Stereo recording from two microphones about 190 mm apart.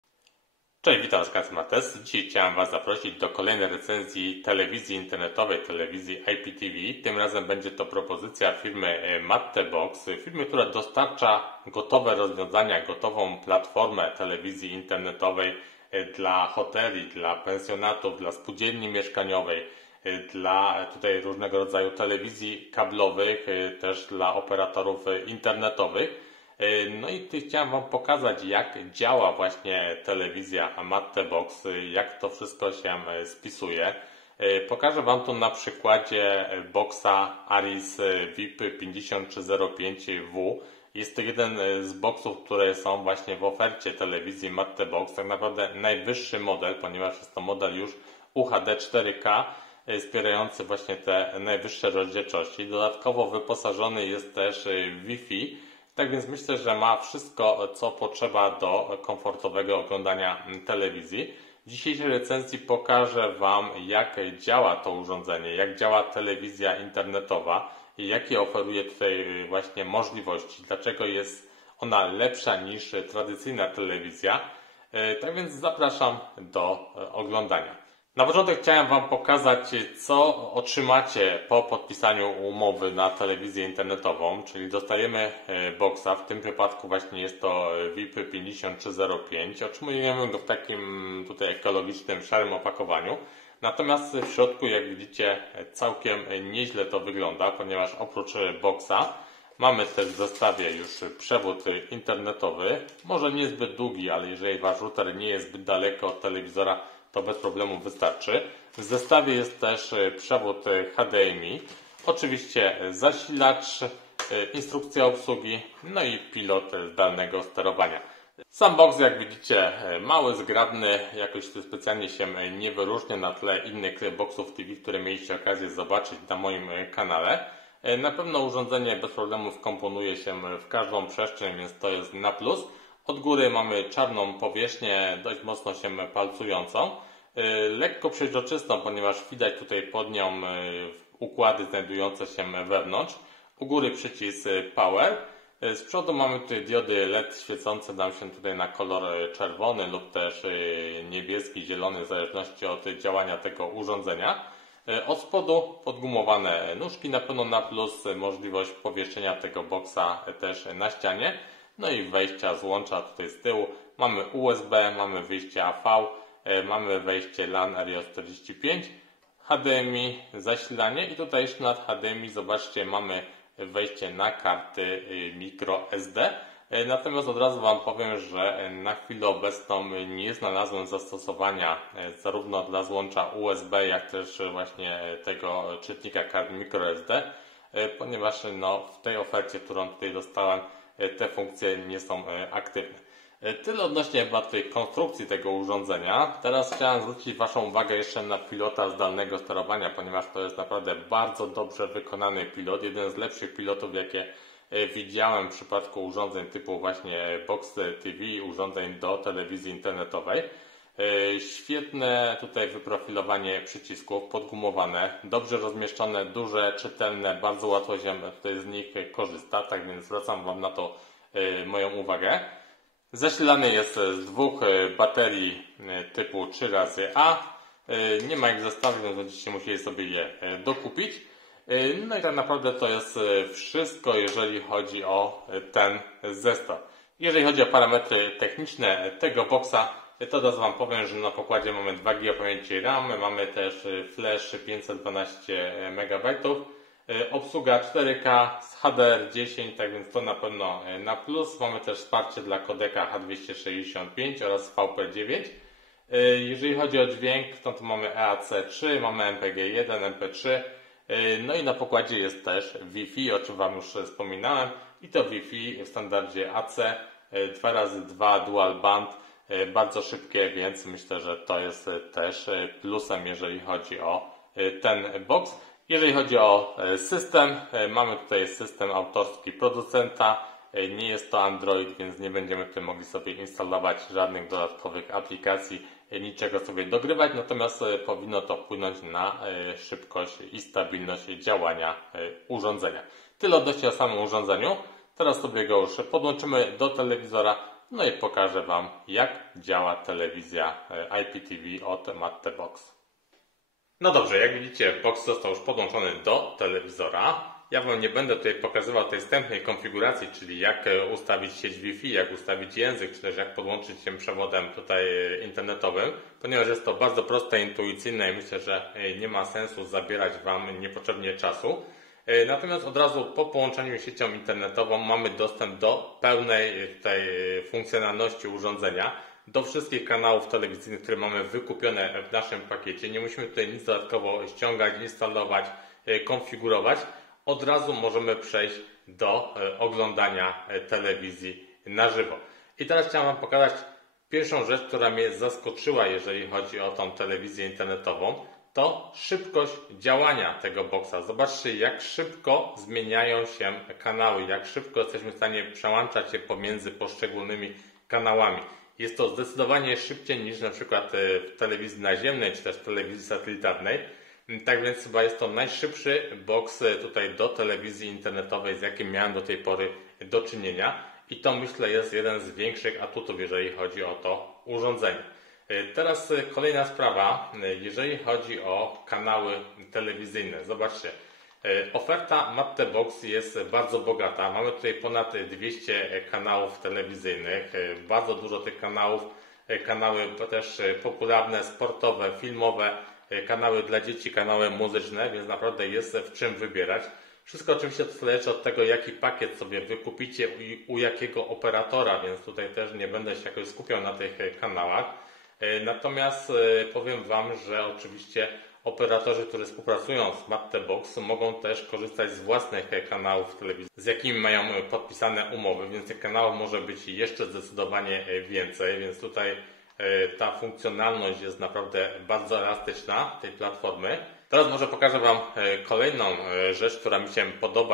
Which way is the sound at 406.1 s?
60° left (ahead or behind).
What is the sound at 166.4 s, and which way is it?
A man's voice, 30° left (ahead or behind).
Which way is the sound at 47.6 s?
30° left (ahead or behind).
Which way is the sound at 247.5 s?
35° left (ahead or behind).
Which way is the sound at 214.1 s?
30° left (ahead or behind).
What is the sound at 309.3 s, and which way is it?
A man's voice, 60° left (ahead or behind).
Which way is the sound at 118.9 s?
25° left (ahead or behind).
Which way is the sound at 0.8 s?
35° left (ahead or behind).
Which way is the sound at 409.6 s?
60° left (ahead or behind).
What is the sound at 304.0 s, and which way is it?
Speech, 60° left (ahead or behind).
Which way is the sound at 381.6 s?
60° left (ahead or behind).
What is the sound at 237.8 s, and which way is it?
Speech, 25° left (ahead or behind).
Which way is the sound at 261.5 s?
25° left (ahead or behind).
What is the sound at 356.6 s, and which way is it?
Speech, 60° left (ahead or behind).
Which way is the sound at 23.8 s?
30° left (ahead or behind).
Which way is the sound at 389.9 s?
60° left (ahead or behind).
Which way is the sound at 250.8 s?
35° left (ahead or behind).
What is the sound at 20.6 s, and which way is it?
A man's voice, 35° left (ahead or behind).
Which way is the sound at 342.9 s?
60° left (ahead or behind).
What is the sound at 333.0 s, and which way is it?
A man's voice, 55° left (ahead or behind).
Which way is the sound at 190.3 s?
30° left (ahead or behind).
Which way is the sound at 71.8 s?
30° left (ahead or behind).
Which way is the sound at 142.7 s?
35° left (ahead or behind).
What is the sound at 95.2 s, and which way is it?
Speech, 35° left (ahead or behind).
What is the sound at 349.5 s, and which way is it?
A man's voice, 60° left (ahead or behind).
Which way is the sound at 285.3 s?
25° left (ahead or behind).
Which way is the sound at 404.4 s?
60° left (ahead or behind).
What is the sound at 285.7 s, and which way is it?
Speech, 30° left (ahead or behind).